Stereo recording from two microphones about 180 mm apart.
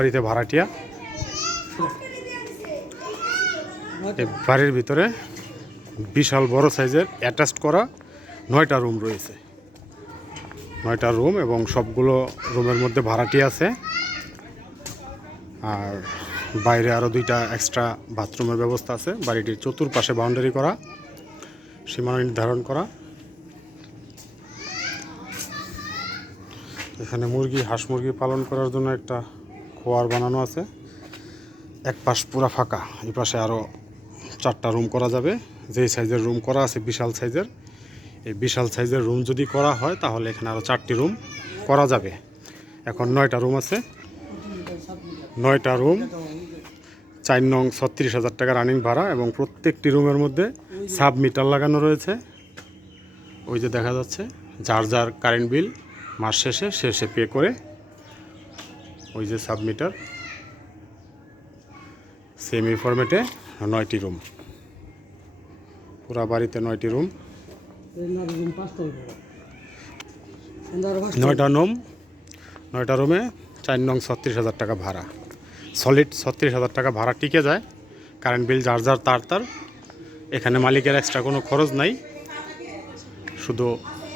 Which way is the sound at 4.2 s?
5° right (ahead or behind).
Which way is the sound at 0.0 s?
5° right (ahead or behind).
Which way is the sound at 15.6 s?
5° right (ahead or behind).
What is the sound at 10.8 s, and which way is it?
A child's voice, 5° right (ahead or behind).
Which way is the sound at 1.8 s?
30° left (ahead or behind).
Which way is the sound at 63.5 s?
5° left (ahead or behind).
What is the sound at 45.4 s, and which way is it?
Speech, centre (ahead or behind).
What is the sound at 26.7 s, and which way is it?
Speech, centre (ahead or behind).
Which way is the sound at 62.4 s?
Centre (ahead or behind).